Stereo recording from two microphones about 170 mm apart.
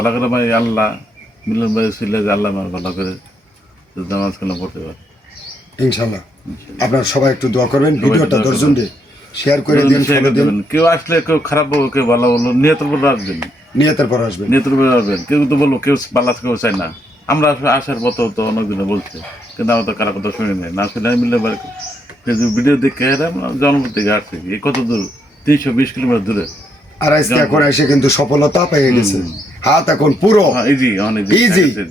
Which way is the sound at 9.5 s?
15° left (ahead or behind).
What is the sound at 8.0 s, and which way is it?
Speech, 15° left (ahead or behind).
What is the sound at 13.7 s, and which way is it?
Speech, 25° left (ahead or behind).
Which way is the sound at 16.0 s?
15° left (ahead or behind).